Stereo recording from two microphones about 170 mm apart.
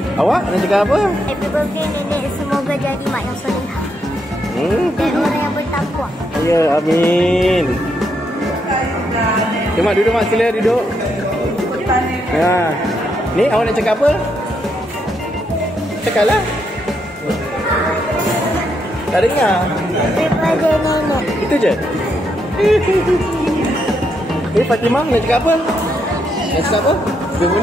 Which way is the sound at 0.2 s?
Centre (ahead or behind).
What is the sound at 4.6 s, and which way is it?
Speech, centre (ahead or behind).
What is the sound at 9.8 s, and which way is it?
Speech, centre (ahead or behind).